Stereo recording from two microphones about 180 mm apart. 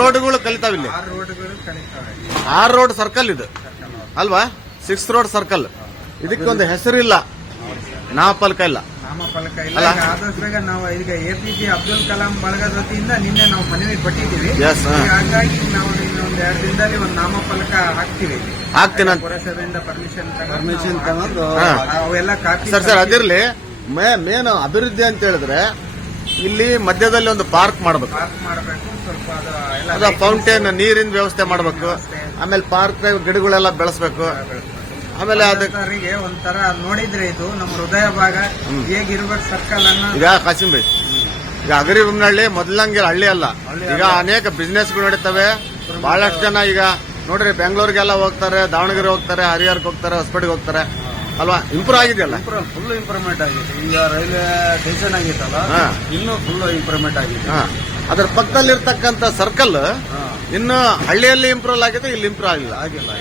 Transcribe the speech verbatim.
ರೋಡ್ಗಳು ಕಲಿತಾವ ಇಲ್ಲಿ, R road circle ಇದು ಅಲ್ವಾ? Six road circle. ಇದಕ್ಕೊಂದು ಹೆಸರಿಲ್ಲ, ನಾಮಫಲಕ ಇಲ್ಲ. ನಾಮಫಲಕ ಇಲ್ಲ. ಆದಷ್ಟು ನಾವು ಈಗ ಎಪಿಜೆ ಅಬ್ದುಲ್ ಕಲಾಂ ಬಳಗದ ವತಿಯಿಂದ ನಿನ್ನೆ ನಾವು ಮನವಿ ಕೊಟ್ಟಿದ್ದೀವಿ. ಹಾಗಾಗಿ ನಾವು ಇನ್ನೊಂದು ಎರಡು ದಿನದಲ್ಲಿ ಒಂದು ನಾಮಫಲಕ ಹಾಕ್ತಿವಿ. ಹಾಕ್ತೀನಿ ಪುರಸಭೆಯಿಂದ ಪರ್ಮಿಷನ್ ಪರ್ಮಿಷನ್ ತಗೊಂಡು ಅವೆಲ್ಲ ಕಾಪಿ. ಸರ್ ಸರ್ ಅದಿರ್ಲಿ, ಮೇನ್ ಅಭಿವೃದ್ಧಿ ಅಂತ ಹೇಳಿದ್ರೆ ಇಲ್ಲಿ ಮಧ್ಯದಲ್ಲಿ ಒಂದು ಪಾರ್ಕ್ ಮಾಡಬೇಕು, ಪಾರ್ಕ್ ಮಾಡಬೇಕು. ಸ್ವಲ್ಪ ಅದು ಫೌಂಟೇನ್, ನೀರಿನ ವ್ಯವಸ್ಥೆ ಮಾಡಬೇಕು. ಆಮೇಲೆ ಪಾರ್ಕ್ ಗಿಡಗಳೆಲ್ಲ ಬೆಳೆಸಬೇಕು. ಆಮೇಲೆ ಅದಕ್ಕೆ ಒಂಥರ ನೋಡಿದ್ರೆ ಇದು ನಮ್ಮ ಹೃದಯ ಭಾಗ ಹೇಗಿರ್ಬೇಕು ಸರ್ಕಲ್ ಅನ್ನ. ಈಗ ಕಾಸಿಂ ಭಾಯ್, ಈಗ ಅಗರಿಬೊಮ್ಮನಹಳ್ಳಿ ಮೊದಲಂಗೆ ಹಳ್ಳಿ ಅಲ್ಲ. ಈಗ ಅನೇಕ ಬಿಸ್ನೆಸ್ಗಳು ನಡೀತವೆ. ಬಹಳಷ್ಟು ಜನ ಈಗ ನೋಡ್ರಿ ಬೆಂಗಳೂರಿಗೆಲ್ಲ ಹೋಗ್ತಾರೆ, ದಾವಣಗೆರೆ ಹೋಗ್ತಾರೆ, ಹರಿಹರಕ್ಕೆ ಹೋಗ್ತಾರೆ, ಹೊಸಪೇಟೆಗೆ ಹೋಗ್ತಾರೆ ಅಲ್ವಾ? ಇಂಪ್ರೂವ್ ಆಗಿದೆಯಲ್ಲ, ಫುಲ್ ಇಂಪ್ರೂವ್ಮೆಂಟ್ ಆಗಿದೆ. ಈಗ ರೈಲ್ವೆ ಸ್ಟೇಷನ್ ಆಗಿತ್ತಲ್ಲ, ಇನ್ನೂ ಫುಲ್ ಇಂಪ್ರೂವ್ಮೆಂಟ್ ಆಗಿದೆ. ಅದ್ರ ಪಕ್ಕದಲ್ಲಿರ್ತಕ್ಕಂಥ ಸರ್ಕಲ್ ಇನ್ನು ಹಳ್ಳಿಯಲ್ಲಿ ಇಂಪ್ರೂವ್ ಆಗಿದೆ, ಇಲ್ಲಿ ಇಂಪ್ರೂವ್ ಆಗಿಲ್ಲ ಆಗಿಲ್ಲ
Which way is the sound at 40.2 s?
Centre (ahead or behind).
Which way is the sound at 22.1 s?
10° left (ahead or behind).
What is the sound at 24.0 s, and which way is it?
A man's voice, 20° right (ahead or behind).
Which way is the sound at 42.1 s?
5° right (ahead or behind).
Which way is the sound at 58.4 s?
15° right (ahead or behind).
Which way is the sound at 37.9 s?
10° left (ahead or behind).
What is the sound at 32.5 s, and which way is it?
A man's voice, 15° right (ahead or behind).